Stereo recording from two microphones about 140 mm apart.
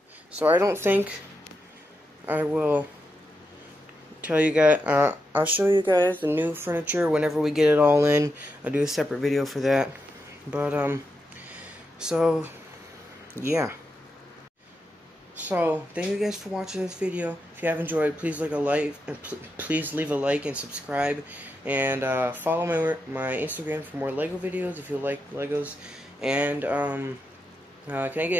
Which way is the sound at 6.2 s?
15° right (ahead or behind).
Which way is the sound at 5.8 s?
35° right (ahead or behind).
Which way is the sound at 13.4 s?
20° right (ahead or behind).